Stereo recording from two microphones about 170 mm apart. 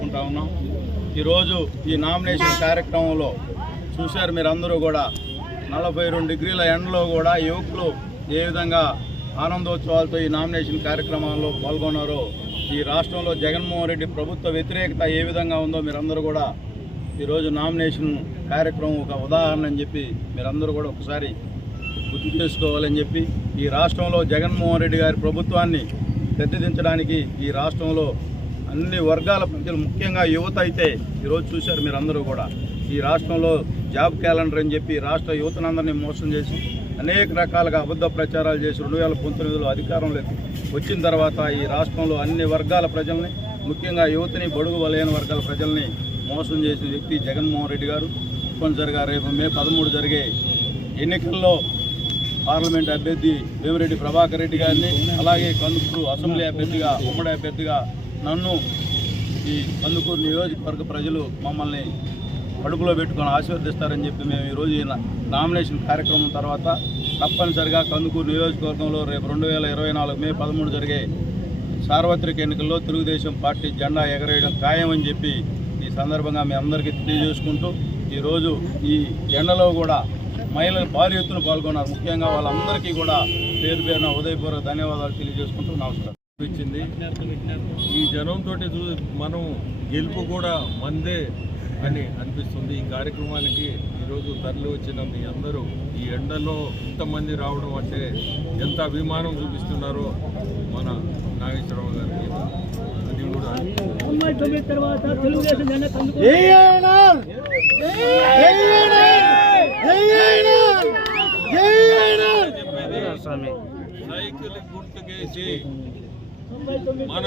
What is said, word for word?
ఉంటా ఉన్నాం. ఈరోజు ఈ నామినేషన్ కార్యక్రమంలో చూశారు మీరందరూ కూడా, నలభై రెండు డిగ్రీల ఎండలో కూడా యువకులు ఏ విధంగా ఆనందోత్సవాలతో ఈ నామినేషన్ కార్యక్రమాల్లో పాల్గొన్నారో, ఈ రాష్ట్రంలో జగన్మోహన్ రెడ్డి ప్రభుత్వ వ్యతిరేకత ఏ విధంగా ఉందో మీరందరూ కూడా ఈరోజు నామినేషన్ కార్యక్రమం ఒక ఉదాహరణ అని చెప్పి మీరందరూ కూడా ఒకసారి గుర్తు చేసుకోవాలని చెప్పి, ఈ రాష్ట్రంలో జగన్మోహన్ రెడ్డి గారి ప్రభుత్వాన్ని గద్దెదించడానికి ఈ రాష్ట్రంలో అన్ని వర్గాల ప్రజలు, ముఖ్యంగా యువత అయితే ఈరోజు చూశారు మీరందరూ కూడా, ఈ రాష్ట్రంలో జాబ్ క్యాలెండర్ అని చెప్పి రాష్ట్ర యువతనందరినీ మోసం చేసి అనేక రకాలుగా అబద్ధ ప్రచారాలు చేసి రెండు వేల పంతొమ్మిదిలో అధికారంలోకి వచ్చిన తర్వాత ఈ రాష్ట్రంలో అన్ని వర్గాల ప్రజల్ని, ముఖ్యంగా యువతని, బడుగు బలైన వర్గాల ప్రజల్ని మోసం చేసిన వ్యక్తి జగన్మోహన్ రెడ్డి గారు. తప్పనిసరిగా రేపు మే పదమూడు జరిగే ఎన్నికల్లో పార్లమెంట్ అభ్యర్థి వేమిరెడ్డి ప్రభాకర్ రెడ్డి గారిని, అలాగే కందుకూరు అసెంబ్లీ అభ్యర్థిగా, ఉమ్మడి అభ్యర్థిగా నన్ను ఈ కందుకూరు నియోజకవర్గ ప్రజలు మమ్మల్ని అడుగులో పెట్టుకొని ఆశీర్వదిస్తారని చెప్పి మేము ఈరోజు ఈ నామినేషన్ కార్యక్రమం తర్వాత తప్పనిసరిగా కందుకూరు నియోజకవర్గంలో రేపు రెండు వేల ఇరవై నాలుగు మే పదమూడు జరిగే సార్వత్రిక ఎన్నికల్లో తెలుగుదేశం పార్టీ జెండా ఎగరేయడం ఖాయమని చెప్పి ఈ సందర్భంగా మీ అందరికీ తెలియజేసుకుంటూ, ఈరోజు ఈ ఎండలో కూడా మహిళలు భారీ ఎత్తున పాల్గొన్నారు. ముఖ్యంగా వాళ్ళందరికీ కూడా పేరు పేరున ఉదయపూర్వక ధన్యవాదాలు తెలియజేసుకుంటూ నమస్కారం. ఇచ్చింది ఈ జనంతో మనం గెలుపు కూడా మందే అని అనిపిస్తుంది. ఈ కార్యక్రమానికి ఈరోజు తరలి వచ్చిన మీ అందరూ ఈ ఎండలో ఇంతమంది రావడం అంటే ఎంత అభిమానం చూపిస్తున్నారో మన నాగేశ్వరరావు గారికి అది కూడా సైకిల్ గుర్తుకేసి మన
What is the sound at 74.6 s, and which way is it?
Speech, centre (ahead or behind).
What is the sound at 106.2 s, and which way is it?
Speech, 45° right (ahead or behind).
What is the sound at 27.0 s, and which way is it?
Speech, 10° left (ahead or behind).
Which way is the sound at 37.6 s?
10° left (ahead or behind).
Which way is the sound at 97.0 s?
5° left (ahead or behind).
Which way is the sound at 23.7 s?
10° left (ahead or behind).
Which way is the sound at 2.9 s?
40° left (ahead or behind).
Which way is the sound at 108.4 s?
45° right (ahead or behind).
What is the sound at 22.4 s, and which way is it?
Speech, 5° left (ahead or behind).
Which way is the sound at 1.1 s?
Centre (ahead or behind).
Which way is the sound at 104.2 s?
55° left (ahead or behind).